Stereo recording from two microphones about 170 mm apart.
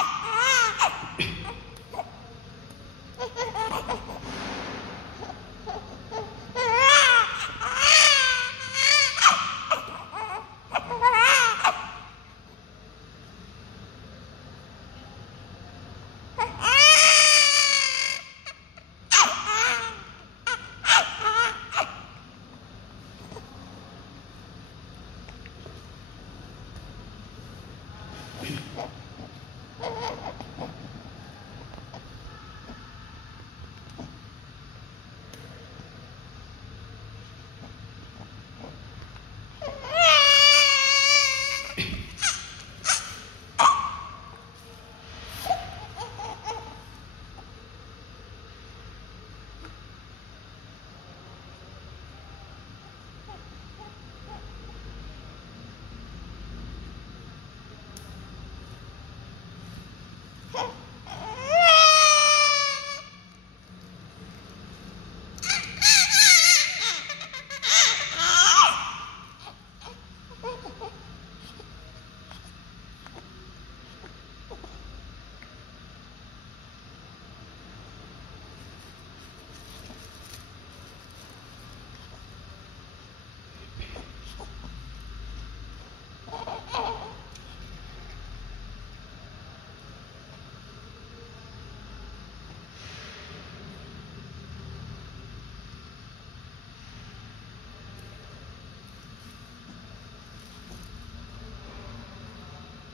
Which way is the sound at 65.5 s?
25° left (ahead or behind).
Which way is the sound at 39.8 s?
15° left (ahead or behind).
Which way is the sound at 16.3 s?
15° left (ahead or behind).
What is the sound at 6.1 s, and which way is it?
Baby cry, 25° left (ahead or behind).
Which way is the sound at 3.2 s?
20° left (ahead or behind).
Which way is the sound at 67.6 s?
20° left (ahead or behind).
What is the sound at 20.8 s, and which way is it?
Gasp, 20° left (ahead or behind).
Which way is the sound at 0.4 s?
20° left (ahead or behind).